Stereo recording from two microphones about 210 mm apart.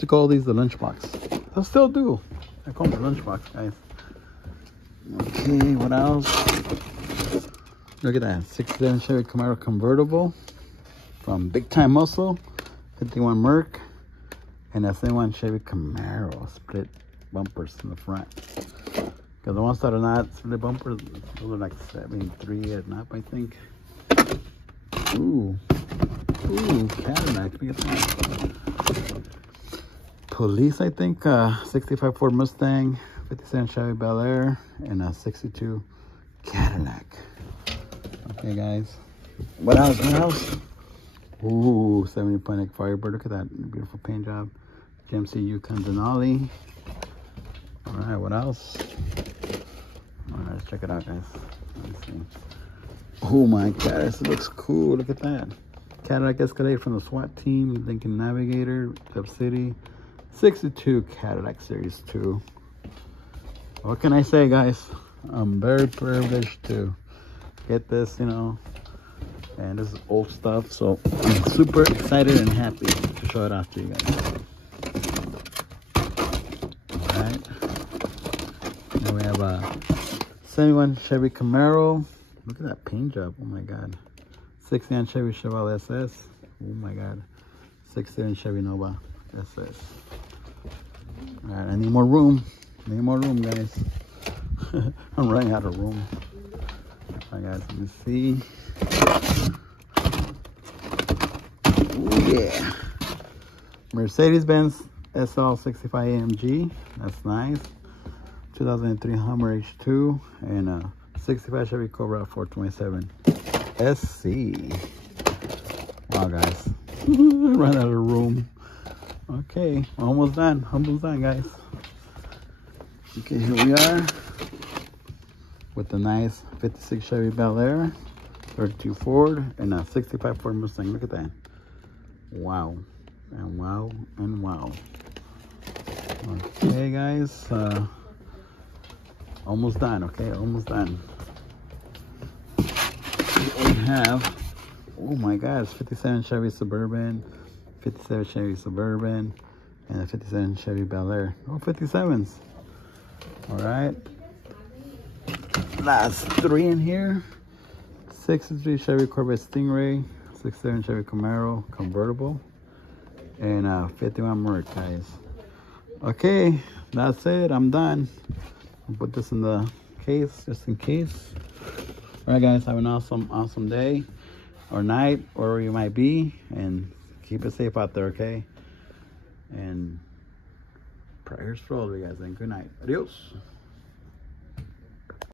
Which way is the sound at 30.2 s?
25° right (ahead or behind).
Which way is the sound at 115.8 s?
45° right (ahead or behind).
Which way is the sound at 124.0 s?
Centre (ahead or behind).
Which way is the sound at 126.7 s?
45° right (ahead or behind).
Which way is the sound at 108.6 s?
15° right (ahead or behind).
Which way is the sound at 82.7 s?
90° left.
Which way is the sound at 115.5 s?
45° right (ahead or behind).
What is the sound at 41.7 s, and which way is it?
Speech, 25° right (ahead or behind).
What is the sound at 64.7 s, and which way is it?
Speech, 5° right (ahead or behind).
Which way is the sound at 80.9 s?
15° right (ahead or behind).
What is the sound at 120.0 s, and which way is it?
Speech, 10° right (ahead or behind).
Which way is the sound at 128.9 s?
25° right (ahead or behind).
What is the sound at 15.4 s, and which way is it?
Speech, 10° right (ahead or behind).